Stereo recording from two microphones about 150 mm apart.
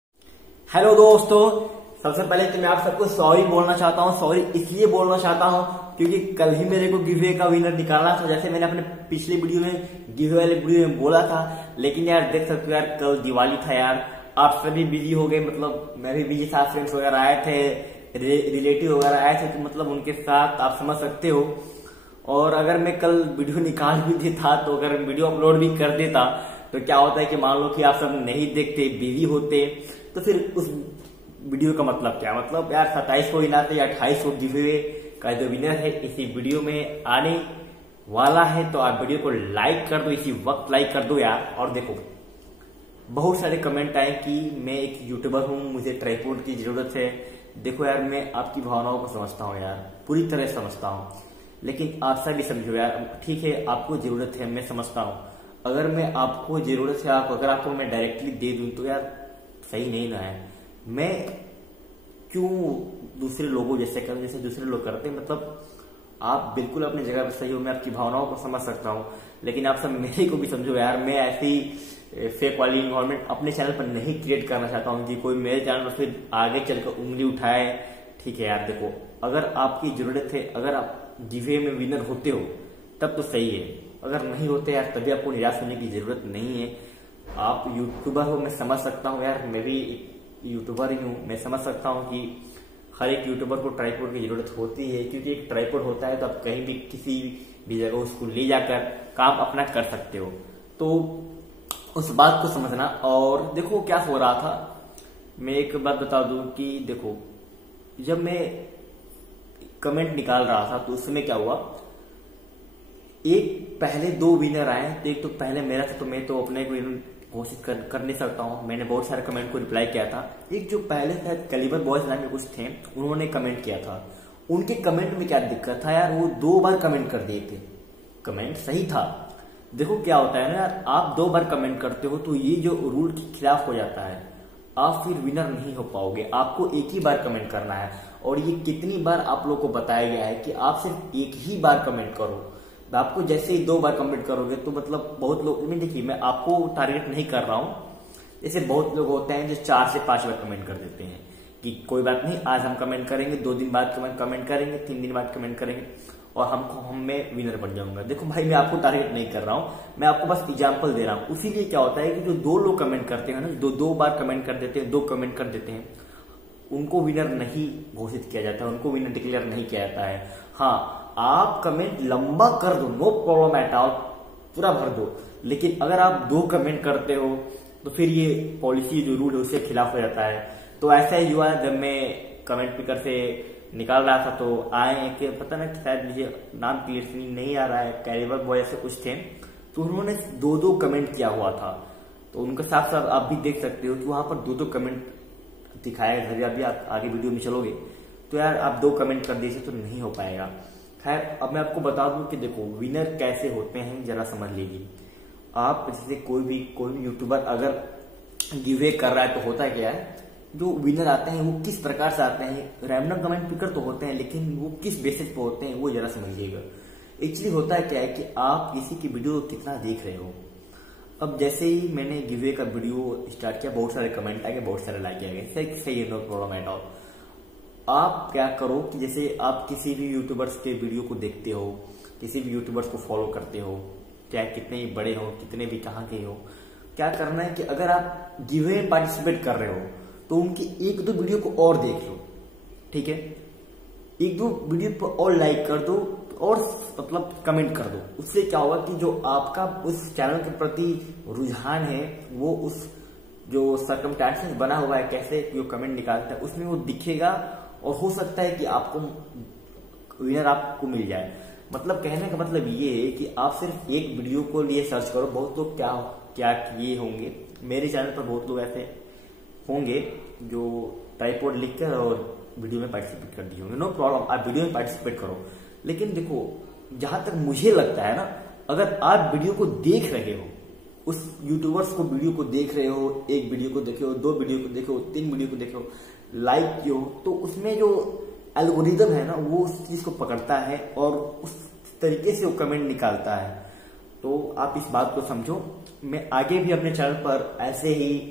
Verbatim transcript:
Hello दोस्तों, सबसे पहले तो मैं आप सबको सॉरी बोलना चाहता हूँ। सॉरी इसलिए बोलना चाहता हूँ क्योंकि कल ही मेरे को गिवअवे का विनर निकालना था, जैसे मैंने अपने पिछले वीडियो में गिवअवे वाले वीडियो में बोला था। लेकिन यार देख सकते हो यार, कल दिवाली था यार, आप सभी बिजी हो गए। मतलब मैं भी बिजी था, फ्रेंड्स वगैरह आए थे, रिलेटिव वगैरह आए थे, तो मतलब उनके साथ आप समझ सकते हो। और अगर मैं कल वीडियो निकाल भी देता, तो अगर वीडियो अपलोड भी कर देता, तो क्या होता है कि मान लो कि आप सब नहीं देखते, बिजी होते, तो फिर उस वीडियो का मतलब क्या? मतलब यार सत्ताईस को इनाम या अट्ठाईस को गिवअवे का जो विनर है इसी वीडियो में आने वाला है। तो आप वीडियो को लाइक कर दो, इसी वक्त लाइक कर दो यार। और देखो, बहुत सारे कमेंट आए कि मैं एक यूट्यूबर हूँ, मुझे ट्राइपॉड की जरूरत है। देखो यार, मैं आपकी भावनाओं को समझता हूँ यार, पूरी तरह समझता हूँ, लेकिन आप सभी समझो यार। ठीक है, आपको जरूरत है, मैं समझता हूँ। अगर मैं आपको जरूरत है, आप अगर आपको मैं डायरेक्टली दे दूं तो यार सही नहीं ना है। मैं क्यों दूसरे लोगों जैसे करूं जैसे दूसरे लोग करते हैं? मतलब आप बिल्कुल अपनी जगह पर सही हो, मैं आपकी भावनाओं को समझ सकता हूं, लेकिन आप सब मेरे को भी समझो यार। मैं ऐसी फेक वाली इन्वायरमेंट अपने चैनल पर नहीं क्रिएट करना चाहता हूं कि कोई मेरे चैनल पर फिर आगे चलकर उंगली उठाए। ठीक है यार, देखो, अगर आपकी जरूरत है, अगर आप गिवअवे में विनर होते हो तब तो सही है, अगर नहीं होते यार तभी आपको निराश होने की जरूरत नहीं है। आप यूट्यूबर हो, मैं समझ सकता हूँ यार, मैं भी यूट्यूबर ही हूँ, मैं समझ सकता हूँ कि हर एक यूट्यूबर को ट्राइपॉड की जरूरत होती है, क्योंकि एक ट्राइपॉड होता है तो आप कहीं भी किसी भी जगह उसको ले जाकर काम अपना कर सकते हो। तो उस बात को समझना। और देखो क्या हो रहा था, मैं एक बात बता दूं कि देखो, जब मैं कमेंट निकाल रहा था तो उस समय क्या हुआ, एक पहले दो विनर आए, तो एक तो पहले मेरा था, तो मैं तो अपने को कोशिश कर, कर नहीं सकता हूँ। मैंने बहुत सारे कमेंट को रिप्लाई किया था। एक जो पहले शायद कलीबर बॉयज नाम के कुछ थे, उन्होंने कमेंट किया था। उनके कमेंट में क्या दिक्कत था यार, वो दो बार कमेंट कर दिए थे। कमेंट सही था। देखो क्या होता है ना यार, आप दो बार कमेंट करते हो तो ये जो रूल के खिलाफ हो जाता है, आप फिर विनर नहीं हो पाओगे। आपको एक ही बार कमेंट करना है, और ये कितनी बार आप लोग को बताया गया है कि आप सिर्फ एक ही बार कमेंट करो। आपको जैसे ही दो बार कमेंट करोगे तो मतलब बहुत लोग, मैं देखिए, मैं आपको टारगेट नहीं कर रहा हूं। जैसे बहुत लोग होते हैं जो चार से पांच बार कमेंट कर देते हैं कि कोई बात नहीं, आज हम कमेंट करेंगे, दो दिन बाद कमेंट करेंगे, तीन दिन बाद कमेंट करेंगे और हमको हम में विनर बन जाऊंगा। देखो भाई, मैं आपको टारगेट नहीं कर रहा हूं, मैं आपको बस एग्जाम्पल दे रहा हूं। उसीलिए क्या होता है कि जो दो लोग कमेंट करते हैं ना, दो दो बार कमेंट कर देते हैं, दो कमेंट कर देते हैं, उनको विनर नहीं घोषित किया जाता है, उनको विनर डिक्लेयर नहीं किया जाता है। हाँ, आप कमेंट लंबा कर दो, नो प्रॉब्लम एट ऑल, पूरा भर दो, लेकिन अगर आप दो कमेंट करते हो तो फिर ये पॉलिसी जो रूल है उसके खिलाफ हो जाता है। तो ऐसा ही हुआ, जब मैं कमेंट पिकर से निकाल रहा था तो आए कि पता ना, शायद मुझे नाम क्लियर नहीं आ रहा है, कैलिबर बॉय से कुछ थे, तो उन्होंने दो दो कमेंट किया हुआ था। तो उनके साथ साथ आप भी देख सकते हो कि वहां पर दो दो कमेंट दिखाया है। अभी आप आगे वीडियो में चलोगे तो यार आप दो कमेंट कर दीजिए तो नहीं हो पाएगा। खैर, अब मैं आपको बता दूं कि देखो विनर कैसे होते हैं, जरा समझ लीजिए। आप जैसे कोई भी कोई भी यूट्यूबर अगर गिवअवे कर रहा है तो होता है क्या है, जो विनर आते हैं वो किस प्रकार से आते हैं। रैंडम कमेंट पिकर तो होते हैं, लेकिन वो किस बेसिस पे होते हैं वो जरा समझिएगा। एक्चुअली होता है क्या है कि आप किसी की वीडियो कितना देख रहे हो। अब जैसे ही मैंने गिवअवे का वीडियो स्टार्ट किया, बहुत सारे कमेंट आ गए, बहुत सारे लाइक आ गए, सही है, नो प्रॉब्लम एट ऑल। आप क्या करो कि जैसे आप किसी भी यूट्यूबर्स के वीडियो को देखते हो, किसी भी यूट्यूबर्स को फॉलो करते हो, चाहे कितने ही बड़े हो, कितने भी कहाँ के हो, क्या करना है कि अगर आप गिवअवे में पार्टिसिपेट कर रहे हो तो उनकी एक दो वीडियो को और देख लो। ठीक है, एक दो वीडियो पर और लाइक कर दो और मतलब कमेंट कर दो। उससे क्या होगा कि जो आपका उस चैनल के प्रति रुझान है, वो उस जो सर्कमस्टेंसेस बना हुआ है, कैसे जो कमेंट निकालता है, उसमें वो दिखेगा, और हो सकता है कि आपको विनर आपको मिल जाए। मतलब कहने का मतलब ये है कि आप सिर्फ एक वीडियो को लिए सर्च करो। बहुत लोग क्या क्या किए होंगे, मेरे चैनल पर बहुत लोग ऐसे होंगे जो ट्राइपॉड लिखकर और वीडियो में पार्टिसिपेट कर दिए होंगे। नो प्रॉब्लम, आप वीडियो में पार्टिसिपेट करो, लेकिन देखो जहां तक मुझे लगता है ना, अगर आप वीडियो को देख रहे हो, उस यूट्यूबर्स को वीडियो को देख रहे हो, एक वीडियो को देखे हो, दो वीडियो को देखे हो, तीन वीडियो को देखे हो, लाइक किया, तो उसमें जो एल्गोरिदम है ना, वो उस चीज को पकड़ता है और उस तरीके से वो कमेंट निकालता है। तो आप इस बात को समझो। मैं आगे भी अपने चैनल पर ऐसे ही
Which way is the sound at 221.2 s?
15° right (ahead or behind).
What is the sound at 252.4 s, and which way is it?
A man's voice, 20° right (ahead or behind).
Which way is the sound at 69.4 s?
15° right (ahead or behind).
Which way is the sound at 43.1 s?
15° right (ahead or behind).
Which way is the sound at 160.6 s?
15° right (ahead or behind).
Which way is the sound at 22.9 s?
15° right (ahead or behind).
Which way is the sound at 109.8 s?
15° right (ahead or behind).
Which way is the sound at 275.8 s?
15° right (ahead or behind).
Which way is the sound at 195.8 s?
20° right (ahead or behind).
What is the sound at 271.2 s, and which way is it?
Speech, 20° right (ahead or behind).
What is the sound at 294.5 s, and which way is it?
A man's voice, 15° right (ahead or behind).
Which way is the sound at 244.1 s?
15° right (ahead or behind).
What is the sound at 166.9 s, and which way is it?
A man's voice, 15° right (ahead or behind).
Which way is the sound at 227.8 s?
20° right (ahead or behind).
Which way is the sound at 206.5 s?
20° right (ahead or behind).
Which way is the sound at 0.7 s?
15° right (ahead or behind).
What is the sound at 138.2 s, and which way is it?
A man's voice, 25° right (ahead or behind).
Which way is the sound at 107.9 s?
15° right (ahead or behind).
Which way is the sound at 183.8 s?
10° right (ahead or behind).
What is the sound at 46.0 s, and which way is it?
A man's voice, 20° right (ahead or behind).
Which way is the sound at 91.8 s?
15° right (ahead or behind).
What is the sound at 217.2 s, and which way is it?
Speech, 20° right (ahead or behind).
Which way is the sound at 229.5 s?
20° right (ahead or behind).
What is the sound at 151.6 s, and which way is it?
A man's voice, 15° right (ahead or behind).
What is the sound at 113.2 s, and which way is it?
Speech, 20° right (ahead or behind).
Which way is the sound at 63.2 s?
15° right (ahead or behind).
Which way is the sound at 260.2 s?
20° right (ahead or behind).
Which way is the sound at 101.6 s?
20° right (ahead or behind).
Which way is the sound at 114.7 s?
20° right (ahead or behind).